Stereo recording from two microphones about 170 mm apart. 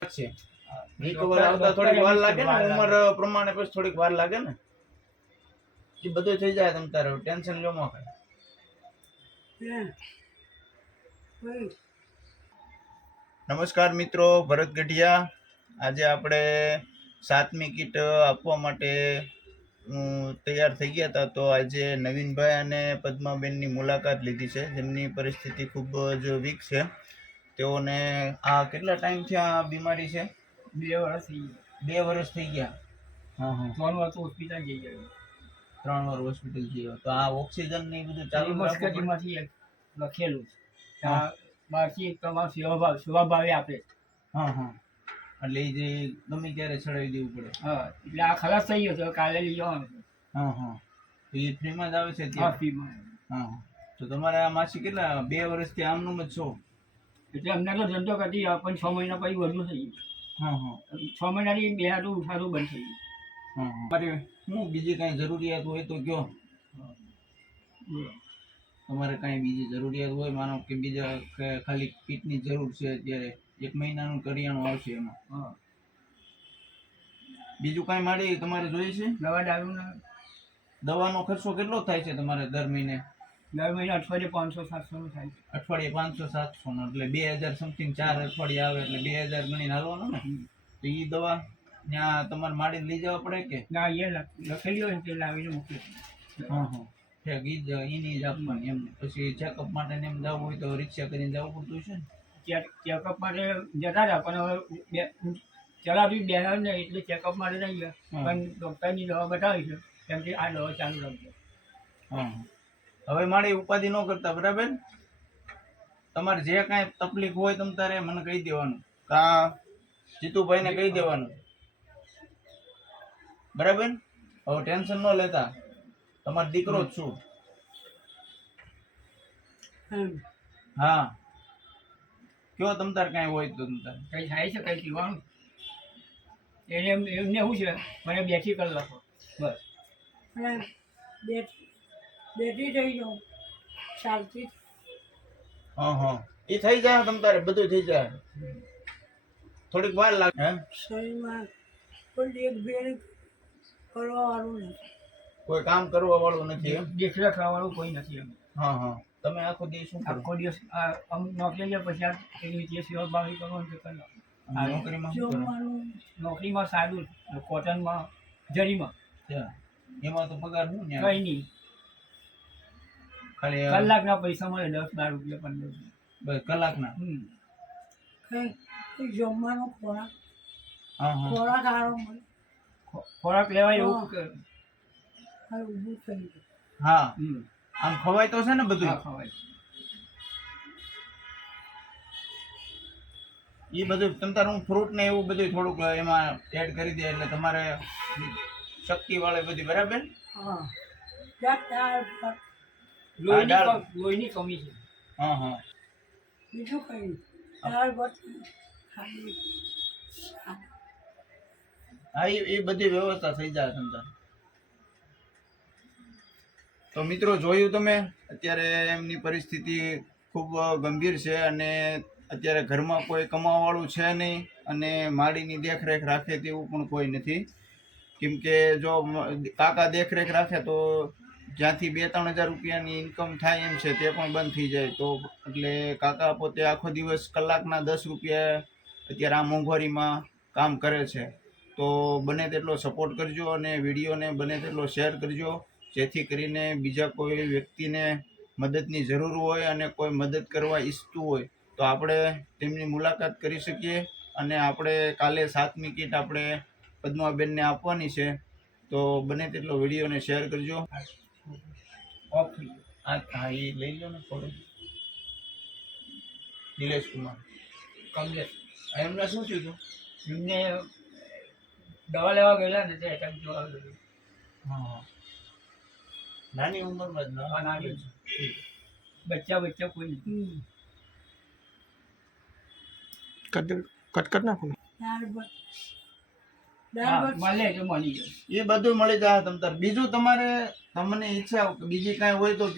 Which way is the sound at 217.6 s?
10° right (ahead or behind).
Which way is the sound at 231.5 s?
10° right (ahead or behind).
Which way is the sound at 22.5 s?
5° right (ahead or behind).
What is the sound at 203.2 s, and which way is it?
A man's voice, centre (ahead or behind).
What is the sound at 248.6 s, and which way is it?
Speech, 5° right (ahead or behind).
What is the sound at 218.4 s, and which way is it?
A man's voice, 5° right (ahead or behind).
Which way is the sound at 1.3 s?
20° right (ahead or behind).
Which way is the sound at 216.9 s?
Centre (ahead or behind).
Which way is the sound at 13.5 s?
10° right (ahead or behind).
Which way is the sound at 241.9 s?
5° right (ahead or behind).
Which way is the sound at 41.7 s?
10° right (ahead or behind).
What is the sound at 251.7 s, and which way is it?
Speech, 10° right (ahead or behind).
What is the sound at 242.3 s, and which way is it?
Speech, 10° right (ahead or behind).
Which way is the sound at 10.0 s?
Centre (ahead or behind).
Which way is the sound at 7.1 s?
30° right (ahead or behind).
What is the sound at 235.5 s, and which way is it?
Speech, 5° right (ahead or behind).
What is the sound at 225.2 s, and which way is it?
Speech, 10° right (ahead or behind).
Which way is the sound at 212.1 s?
5° right (ahead or behind).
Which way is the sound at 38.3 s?
Centre (ahead or behind).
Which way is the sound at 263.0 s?
5° right (ahead or behind).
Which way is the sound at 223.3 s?
5° right (ahead or behind).